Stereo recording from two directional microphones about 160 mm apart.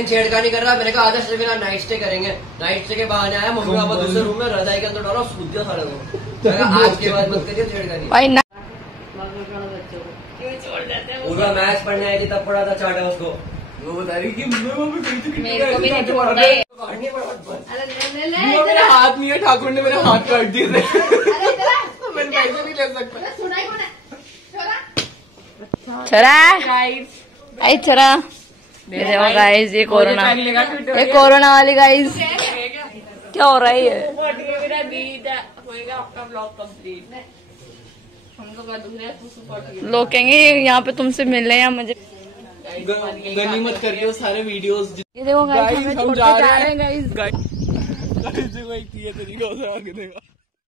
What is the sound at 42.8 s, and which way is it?
Speech, 45° left (ahead or behind).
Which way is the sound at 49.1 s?
55° right (ahead or behind).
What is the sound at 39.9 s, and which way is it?
A woman's voice, centre (ahead or behind).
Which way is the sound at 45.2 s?
30° right (ahead or behind).